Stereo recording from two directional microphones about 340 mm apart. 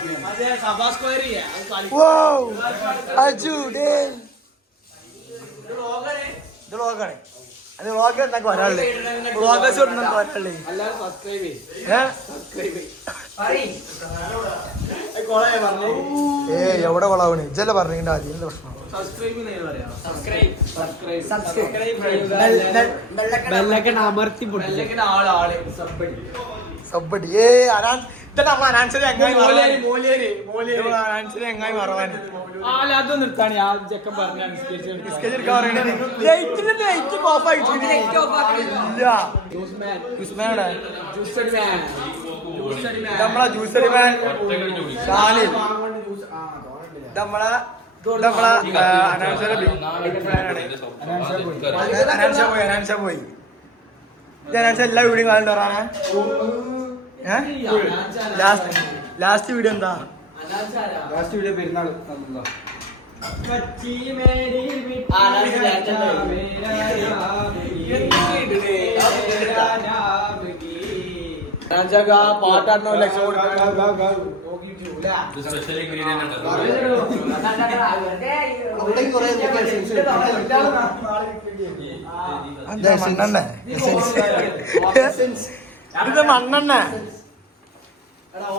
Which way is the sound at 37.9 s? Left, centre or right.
Left.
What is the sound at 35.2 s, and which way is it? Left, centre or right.
A man's voice, centre.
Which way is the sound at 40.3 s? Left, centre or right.
Centre.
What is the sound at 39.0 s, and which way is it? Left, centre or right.
A man's voice, centre.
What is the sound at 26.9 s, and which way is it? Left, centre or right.
A man's voice, centre.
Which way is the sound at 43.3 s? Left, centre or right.
Centre.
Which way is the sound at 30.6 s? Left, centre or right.
Centre.